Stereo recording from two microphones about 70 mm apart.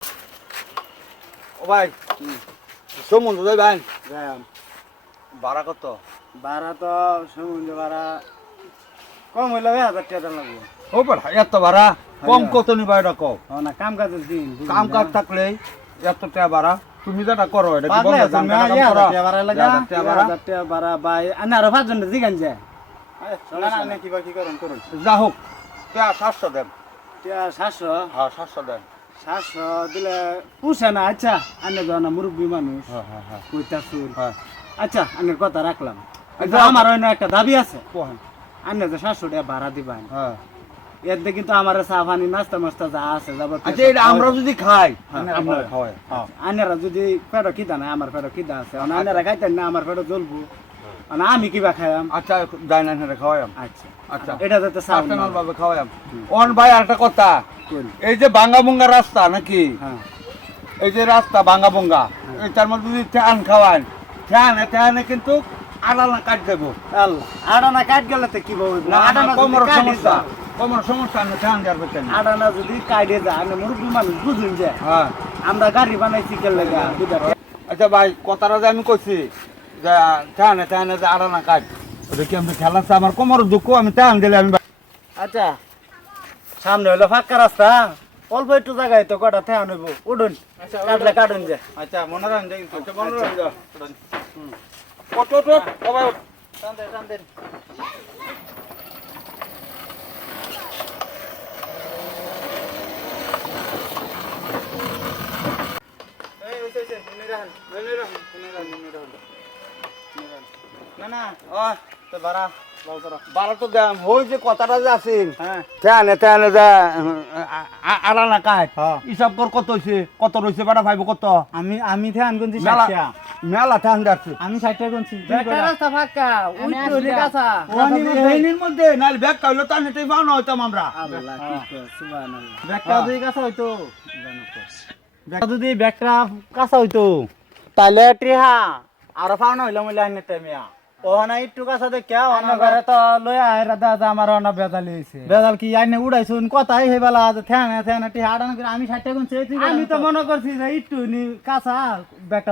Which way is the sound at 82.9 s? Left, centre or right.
Right.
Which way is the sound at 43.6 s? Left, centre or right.
Right.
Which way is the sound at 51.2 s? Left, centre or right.
Right.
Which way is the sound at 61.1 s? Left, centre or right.
Right.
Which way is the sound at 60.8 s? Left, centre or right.
Right.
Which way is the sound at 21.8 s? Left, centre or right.
Right.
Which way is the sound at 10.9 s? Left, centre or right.
Right.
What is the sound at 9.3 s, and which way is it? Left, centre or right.
Speech, right.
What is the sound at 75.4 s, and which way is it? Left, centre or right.
Speech, right.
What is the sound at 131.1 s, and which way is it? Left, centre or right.
A man's voice, centre.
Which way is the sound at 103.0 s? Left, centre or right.
Left.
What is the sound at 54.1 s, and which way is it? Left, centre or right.
A man's voice, right.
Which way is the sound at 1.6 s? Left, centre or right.
Right.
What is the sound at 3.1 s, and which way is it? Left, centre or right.
Speech, right.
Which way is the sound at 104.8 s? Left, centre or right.
Left.